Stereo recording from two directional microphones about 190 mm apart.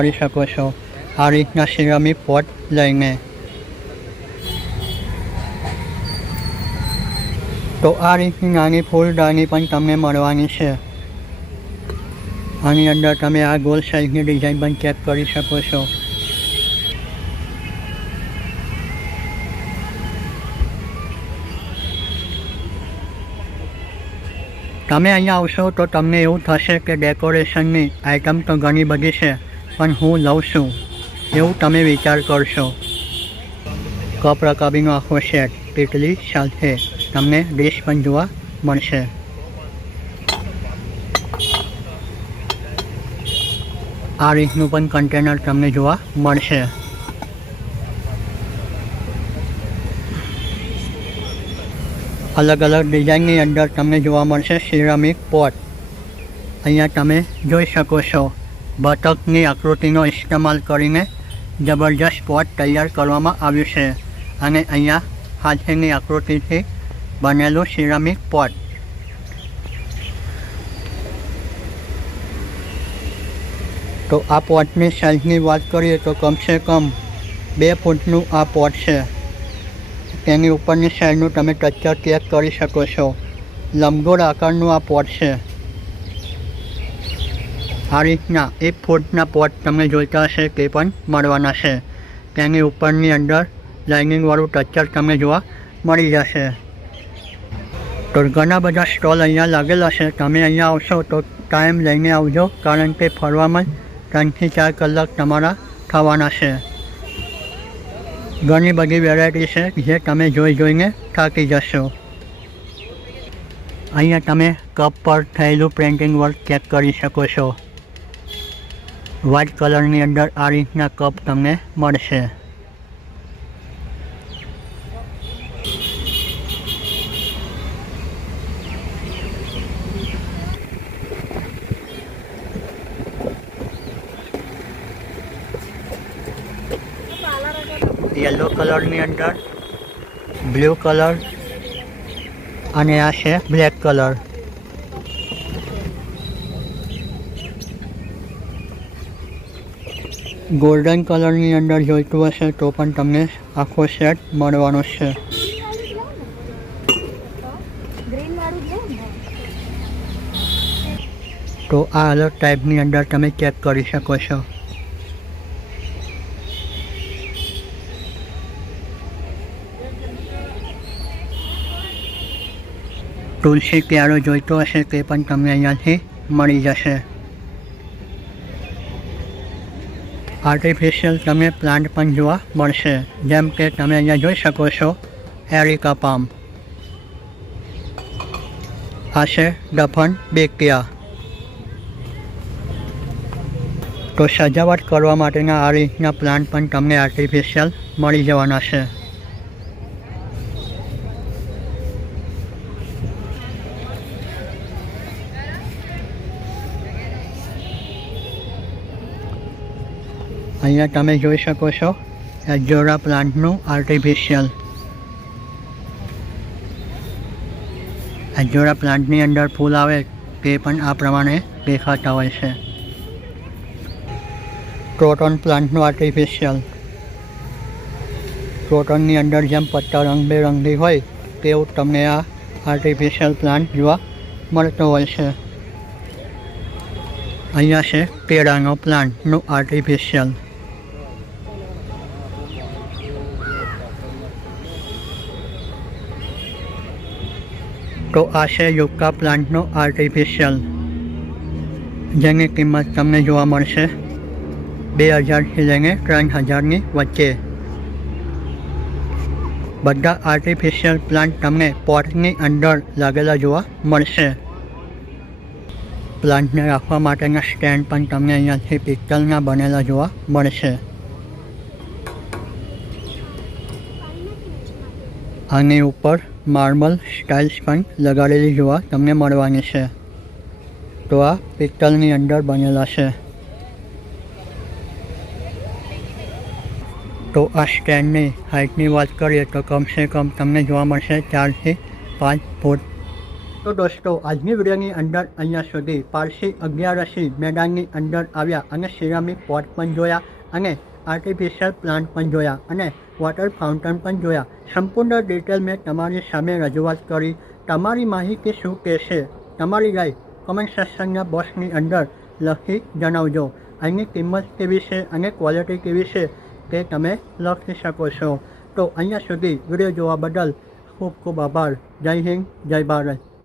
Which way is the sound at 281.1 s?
5° left (ahead or behind).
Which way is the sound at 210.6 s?
Centre (ahead or behind).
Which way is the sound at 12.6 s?
Centre (ahead or behind).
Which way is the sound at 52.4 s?
Centre (ahead or behind).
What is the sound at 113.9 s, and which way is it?
Speech, 10° right (ahead or behind).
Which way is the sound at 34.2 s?
5° left (ahead or behind).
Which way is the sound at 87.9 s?
Centre (ahead or behind).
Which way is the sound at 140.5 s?
Centre (ahead or behind).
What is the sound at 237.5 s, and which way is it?
Speech, centre (ahead or behind).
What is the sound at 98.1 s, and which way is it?
A man's voice, centre (ahead or behind).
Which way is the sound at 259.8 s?
5° left (ahead or behind).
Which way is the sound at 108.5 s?
Centre (ahead or behind).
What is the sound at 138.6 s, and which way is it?
Speech, centre (ahead or behind).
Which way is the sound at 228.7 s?
Centre (ahead or behind).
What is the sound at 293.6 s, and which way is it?
A man's voice, 5° left (ahead or behind).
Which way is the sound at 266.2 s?
Centre (ahead or behind).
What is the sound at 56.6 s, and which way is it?
A man's voice, 5° right (ahead or behind).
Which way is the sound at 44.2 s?
Centre (ahead or behind).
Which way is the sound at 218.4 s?
Centre (ahead or behind).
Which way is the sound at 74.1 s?
Centre (ahead or behind).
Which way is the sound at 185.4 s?
5° right (ahead or behind).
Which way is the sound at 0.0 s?
5° left (ahead or behind).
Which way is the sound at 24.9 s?
5° left (ahead or behind).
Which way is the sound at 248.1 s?
5° left (ahead or behind).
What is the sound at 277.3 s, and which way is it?
Speech, 5° left (ahead or behind).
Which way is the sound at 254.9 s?
5° left (ahead or behind).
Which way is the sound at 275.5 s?
Centre (ahead or behind).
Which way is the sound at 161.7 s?
5° left (ahead or behind).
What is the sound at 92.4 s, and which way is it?
A man's voice, centre (ahead or behind).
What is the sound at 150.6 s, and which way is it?
Speech, centre (ahead or behind).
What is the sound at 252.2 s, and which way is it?
Speech, 5° left (ahead or behind).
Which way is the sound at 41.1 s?
25° left (ahead or behind).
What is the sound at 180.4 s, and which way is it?
Speech, centre (ahead or behind).